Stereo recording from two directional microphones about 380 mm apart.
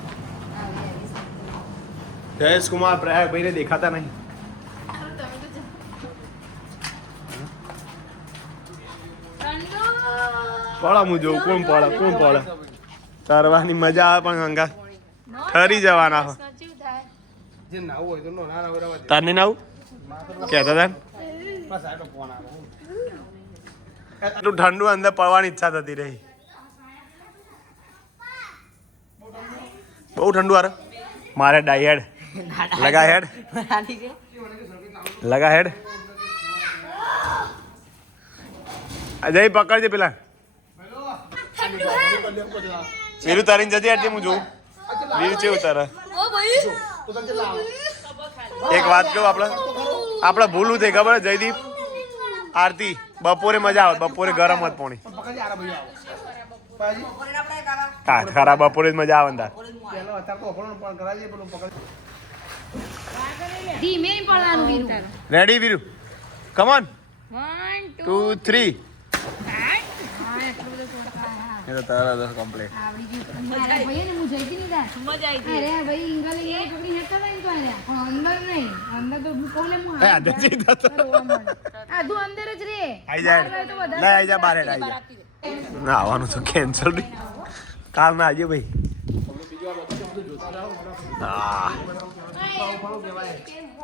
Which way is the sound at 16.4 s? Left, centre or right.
Centre.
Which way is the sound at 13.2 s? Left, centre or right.
Centre.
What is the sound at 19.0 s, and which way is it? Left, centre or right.
A man's voice, centre.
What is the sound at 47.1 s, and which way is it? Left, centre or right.
Speech, centre.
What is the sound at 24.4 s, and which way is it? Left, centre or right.
A man's voice, centre.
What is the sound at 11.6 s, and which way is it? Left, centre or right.
Speech, left.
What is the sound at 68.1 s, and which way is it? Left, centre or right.
A man's voice, centre.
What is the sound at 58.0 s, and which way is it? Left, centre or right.
A man's voice, centre.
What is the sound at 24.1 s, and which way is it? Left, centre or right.
A man's voice, right.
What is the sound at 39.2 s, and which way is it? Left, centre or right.
A man's voice, centre.